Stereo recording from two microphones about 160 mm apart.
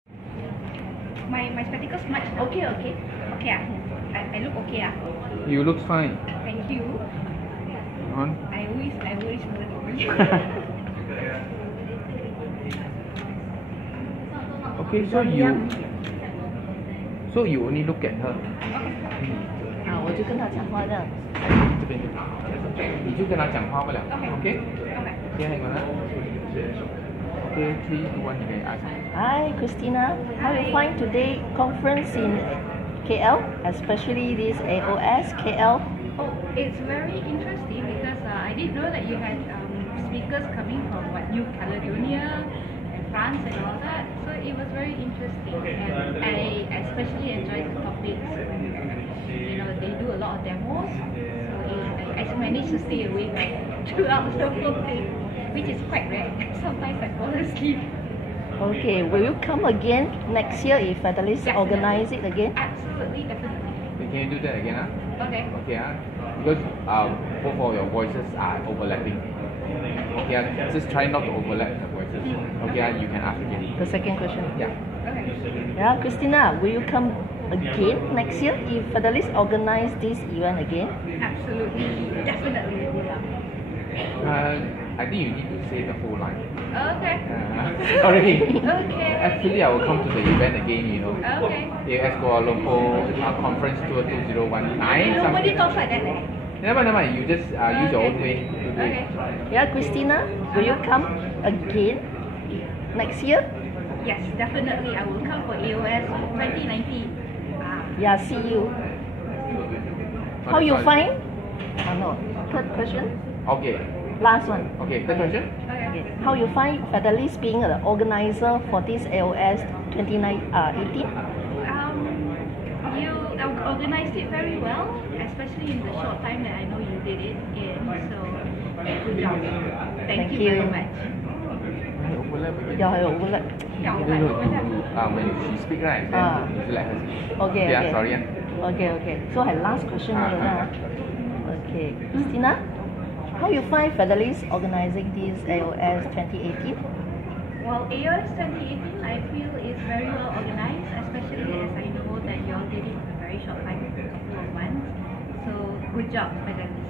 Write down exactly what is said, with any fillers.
My my spectacles much okay okay okay ah. I, I look okay ah. You look fine. Thank you. On. I wish I wish. Okay, so you so you only look at her. Okay. 啊，我就跟她讲话的。这边，你就跟她讲话不了。Okay. Okay. Okay, hang on. Okay, three, two, one, you can ask. Hi, Christina. How do you find today conference in K L, especially this A O S K L? Oh, it's very interesting because uh, I didn't know that you had um, speakers coming from what New Caledonia and France and all that. So it was very interesting, and I especially enjoyed the topics. You know, they do a lot of demos, so I, I managed to stay awake throughout the whole thing, which is quite rare. Sometimes I fall asleep. Okay, will you come again next year if Federalists organize it again? Absolutely, definitely. Can you do that again? Huh? Okay. Okay, huh? Because um, both of your voices are overlapping. Okay, huh? Just try not to overlap the voices. Mm. Okay, huh? You can ask again. The second question. Yeah. Okay. Yeah, Christina, will you come again next year if Federalists organize this event again? Absolutely, definitely. Uh, I think you need to say the whole line. Okay. Uh, sorry. Okay. Actually, I will come to the event again, you know. Okay. A O S Kuala Lumpur uh, Conference Tour two thousand nineteen. Nobody talks like that, eh? Never, never. You just uh, okay. use your own way to do okay. it. Yeah, Christina, will you come again next year? Yes, definitely. I will come for A O S twenty nineteen. Ah. Yeah, see you. How you find? Oh no. Third question. Okay. Last one. Okay, third question. Okay. How you find Federalists being the organizer for this A O S twenty eighteen? Um, you organized it very well, especially in the short time that I know you did it in. So, good job. Thank, Thank you, you very much. Yeah, I overlap. Um, when she speak, right? Then uh, you let her speak. Okay, yeah, okay. Sorry. Okay, okay. So, my last question uh, uh, uh, Okay, Christina, how you find Federalists organizing this A O S twenty eighteen? Well, A O S twenty eighteen, I feel is very well organized, especially as I know that you all did it in a very short time, a couple of months. So, good job, Federalists.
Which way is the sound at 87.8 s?
40° left (ahead or behind).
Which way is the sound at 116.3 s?
40° left (ahead or behind).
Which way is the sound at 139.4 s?
35° left (ahead or behind).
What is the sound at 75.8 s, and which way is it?
A woman's voice, 40° left (ahead or behind).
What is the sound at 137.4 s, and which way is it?
Speech, 40° left (ahead or behind).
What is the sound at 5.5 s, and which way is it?
A man's voice, 25° left (ahead or behind).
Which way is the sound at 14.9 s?
15° left (ahead or behind).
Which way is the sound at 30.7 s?
45° left (ahead or behind).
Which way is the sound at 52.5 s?
20° left (ahead or behind).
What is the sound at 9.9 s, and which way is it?
A man's voice, 20° left (ahead or behind).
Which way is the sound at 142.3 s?
40° left (ahead or behind).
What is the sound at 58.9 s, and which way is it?
A woman's voice, 40° left (ahead or behind).